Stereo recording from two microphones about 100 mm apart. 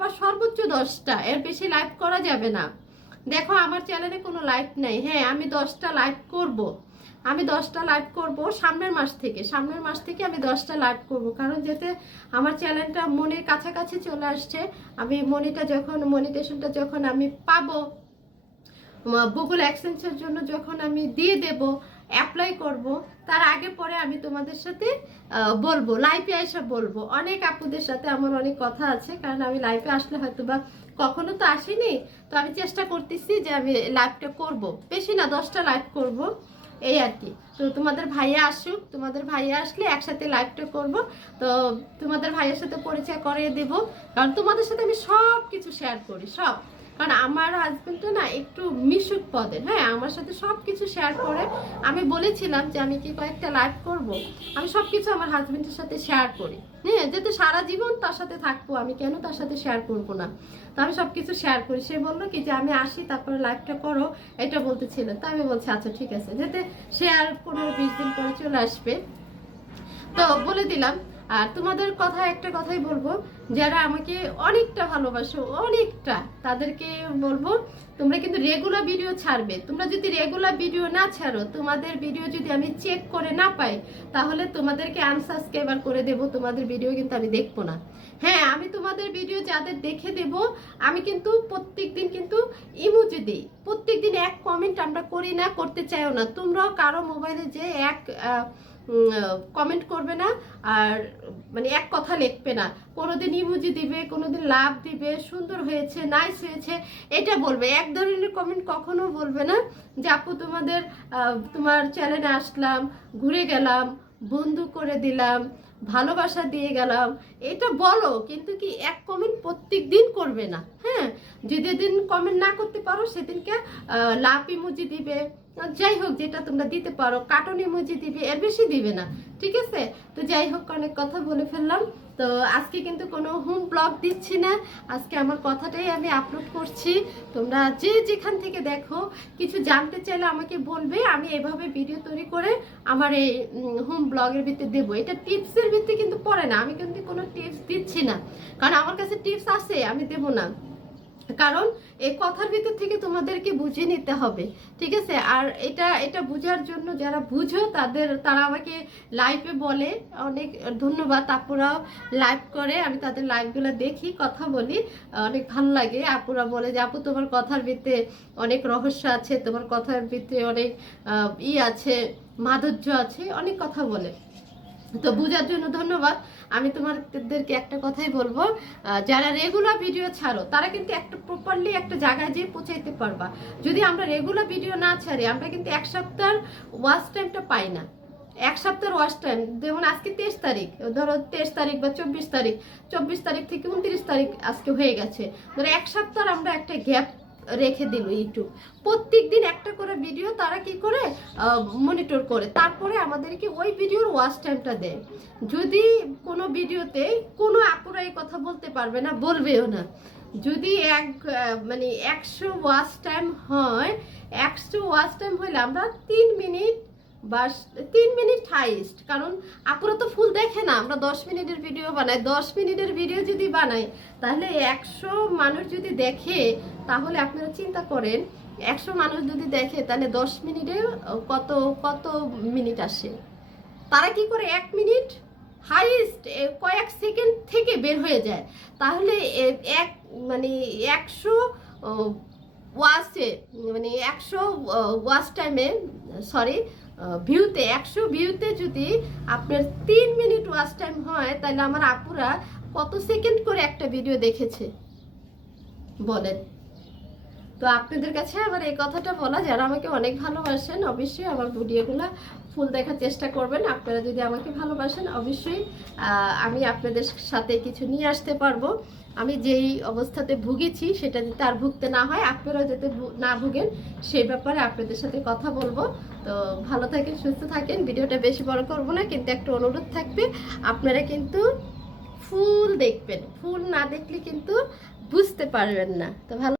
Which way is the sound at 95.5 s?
15° right (ahead or behind).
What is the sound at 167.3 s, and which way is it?
A woman's voice, 10° right (ahead or behind).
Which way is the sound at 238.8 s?
10° right (ahead or behind).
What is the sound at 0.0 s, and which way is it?
A woman's voice, 20° right (ahead or behind).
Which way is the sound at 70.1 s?
15° right (ahead or behind).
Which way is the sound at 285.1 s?
5° right (ahead or behind).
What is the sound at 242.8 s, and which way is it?
A woman's voice, 10° right (ahead or behind).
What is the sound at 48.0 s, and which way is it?
A woman's voice, 20° right (ahead or behind).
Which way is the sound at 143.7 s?
20° right (ahead or behind).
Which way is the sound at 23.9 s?
20° right (ahead or behind).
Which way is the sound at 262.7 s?
10° right (ahead or behind).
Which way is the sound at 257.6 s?
10° right (ahead or behind).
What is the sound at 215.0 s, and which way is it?
A woman's voice, 15° right (ahead or behind).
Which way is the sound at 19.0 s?
20° right (ahead or behind).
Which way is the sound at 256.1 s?
10° right (ahead or behind).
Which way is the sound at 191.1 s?
15° right (ahead or behind).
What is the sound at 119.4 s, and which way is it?
A woman's voice, 5° right (ahead or behind).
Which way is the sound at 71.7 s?
15° right (ahead or behind).